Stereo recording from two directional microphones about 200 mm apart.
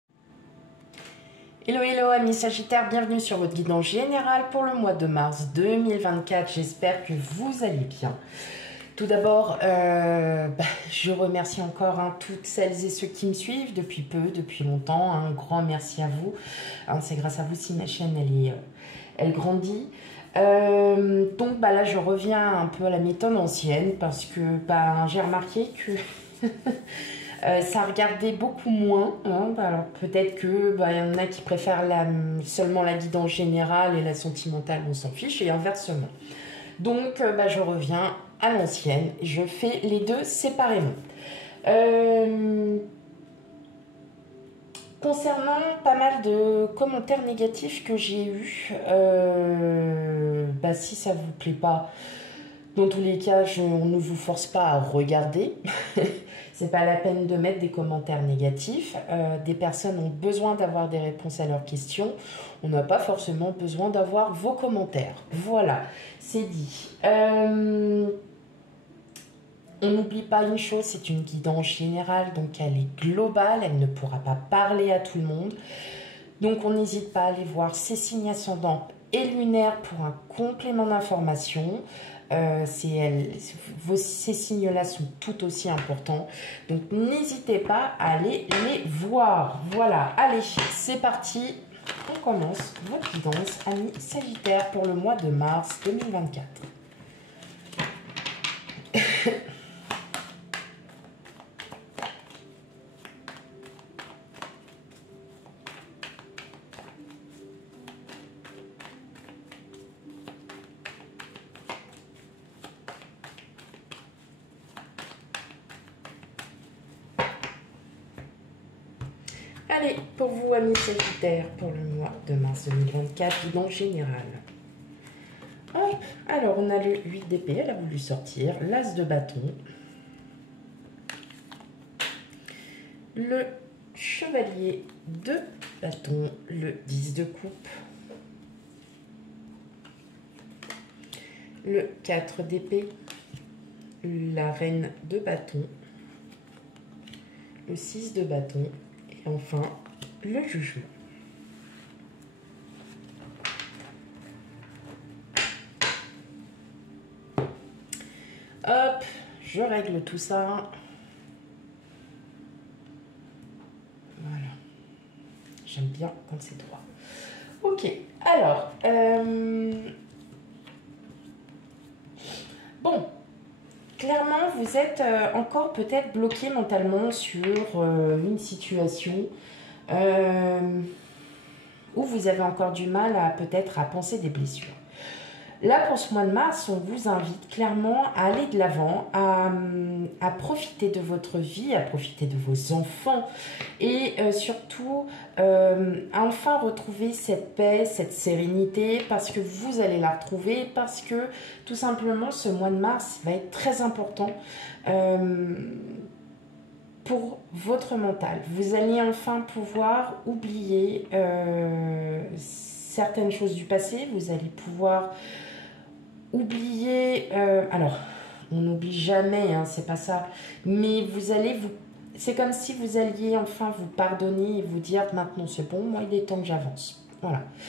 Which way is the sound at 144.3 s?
45° left (ahead or behind).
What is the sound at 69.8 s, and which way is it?
Speech, 35° left (ahead or behind).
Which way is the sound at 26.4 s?
30° left (ahead or behind).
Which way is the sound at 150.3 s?
40° left (ahead or behind).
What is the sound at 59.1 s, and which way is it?
Speech, 35° left (ahead or behind).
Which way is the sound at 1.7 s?
35° left (ahead or behind).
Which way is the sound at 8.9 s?
40° left (ahead or behind).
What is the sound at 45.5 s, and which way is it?
Speech, 35° left (ahead or behind).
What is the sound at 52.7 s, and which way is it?
Speech, 35° left (ahead or behind).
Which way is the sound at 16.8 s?
30° left (ahead or behind).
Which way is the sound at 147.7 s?
40° left (ahead or behind).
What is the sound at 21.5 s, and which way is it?
Speech, 30° left (ahead or behind).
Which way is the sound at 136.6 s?
40° left (ahead or behind).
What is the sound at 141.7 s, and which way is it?
Speech, 40° left (ahead or behind).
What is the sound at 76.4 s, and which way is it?
Speech, 30° left (ahead or behind).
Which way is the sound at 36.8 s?
30° left (ahead or behind).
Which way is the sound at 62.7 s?
35° left (ahead or behind).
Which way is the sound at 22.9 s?
35° left (ahead or behind).